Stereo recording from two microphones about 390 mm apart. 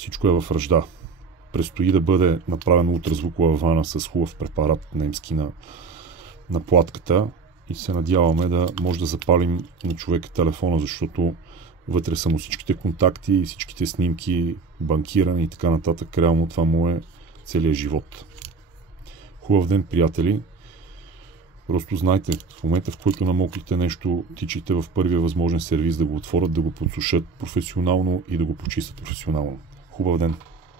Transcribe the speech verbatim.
Всичко е в ръжда. Предстои да бъде направена ултразвукова вана с хубав препарат немски на, на платката и се надяваме да може да запалим на човека телефона, защото вътре са му всичките контакти, всичките снимки, банкиране и така нататък. Реално това му е целият живот. Хубав ден, приятели! Просто знайте, в момента в който намоклите нещо, тичайте в първия възможен сервис да го отворят, да го подсушат професионално и да го почистят професионално. Хубав ден!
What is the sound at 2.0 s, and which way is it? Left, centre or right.
Speech, centre.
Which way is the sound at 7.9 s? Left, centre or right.
Centre.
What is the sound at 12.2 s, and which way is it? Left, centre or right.
Speech, centre.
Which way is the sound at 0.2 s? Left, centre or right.
Centre.